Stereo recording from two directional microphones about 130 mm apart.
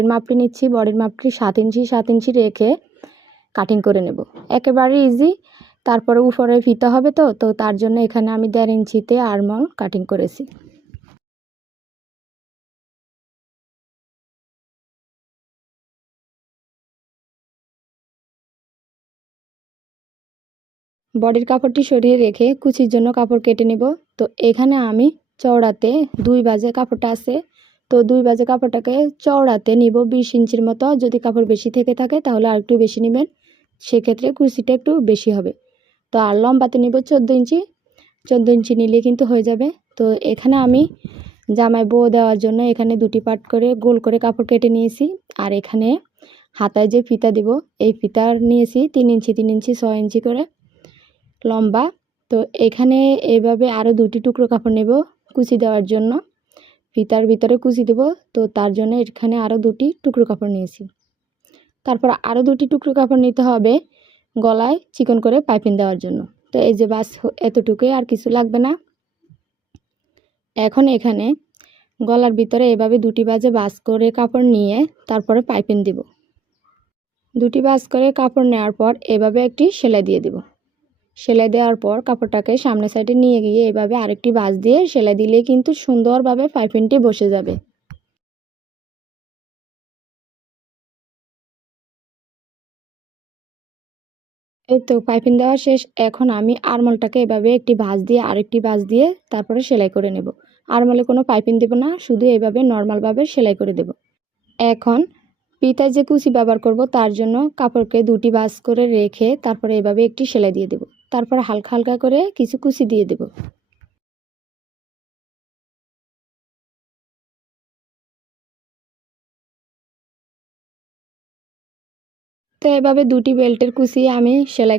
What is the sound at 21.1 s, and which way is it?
Speech, 45° right (ahead or behind).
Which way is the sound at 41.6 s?
40° right (ahead or behind).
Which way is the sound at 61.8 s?
45° right (ahead or behind).